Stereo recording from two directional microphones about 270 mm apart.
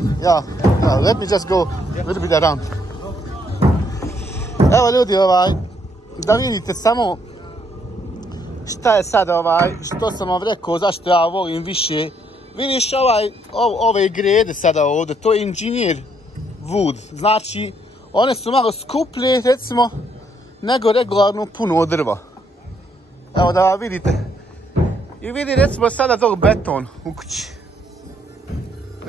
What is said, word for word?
Yeah, yeah, let me just go a little bit around. Evo ljudi, ovaj, da vidite samo šta je sad, ovaj, što sam vam rekao, zašto ja volim više. Vidiš ovaj, ove grede sada ovdje, to je engineer wood, znači one su malo skuplje, recimo, nego regularno puno drva. Evo da vidite. I vidi recimo sada tog beton u kući.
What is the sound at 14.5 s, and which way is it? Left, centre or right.
A man's voice, left.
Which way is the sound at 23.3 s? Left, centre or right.
Centre.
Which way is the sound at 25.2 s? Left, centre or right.
Centre.